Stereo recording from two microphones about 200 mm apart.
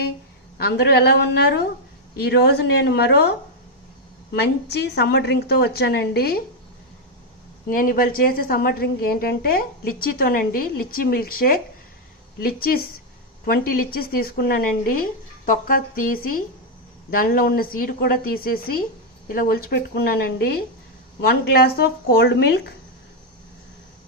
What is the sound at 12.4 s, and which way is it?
A woman's voice, 50° left (ahead or behind).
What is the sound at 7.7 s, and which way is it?
A woman's voice, 45° left (ahead or behind).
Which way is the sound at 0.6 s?
55° left (ahead or behind).